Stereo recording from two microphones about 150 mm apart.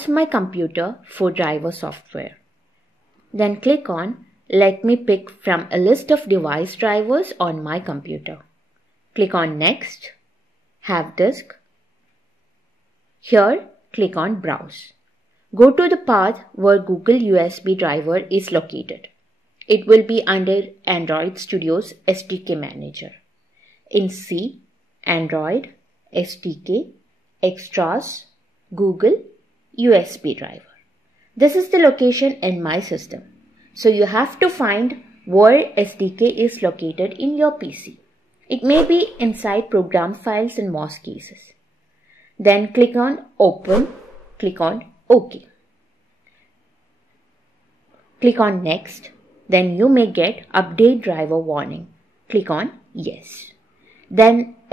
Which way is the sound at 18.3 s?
15° right (ahead or behind).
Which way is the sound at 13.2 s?
15° right (ahead or behind).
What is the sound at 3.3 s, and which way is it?
A woman's voice, 10° right (ahead or behind).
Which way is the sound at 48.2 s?
15° right (ahead or behind).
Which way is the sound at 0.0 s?
15° right (ahead or behind).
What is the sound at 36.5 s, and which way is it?
A woman's voice, 10° right (ahead or behind).